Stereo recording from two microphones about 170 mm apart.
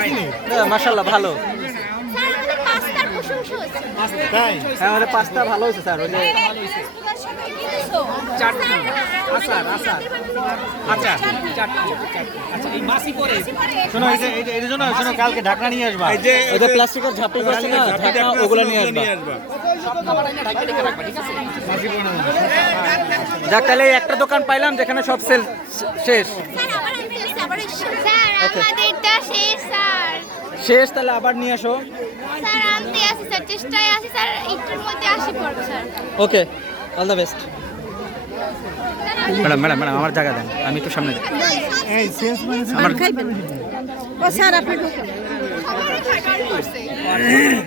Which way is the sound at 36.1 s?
30° left (ahead or behind).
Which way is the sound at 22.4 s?
70° right (ahead or behind).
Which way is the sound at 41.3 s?
20° left (ahead or behind).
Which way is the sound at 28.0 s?
60° right (ahead or behind).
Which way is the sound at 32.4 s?
10° left (ahead or behind).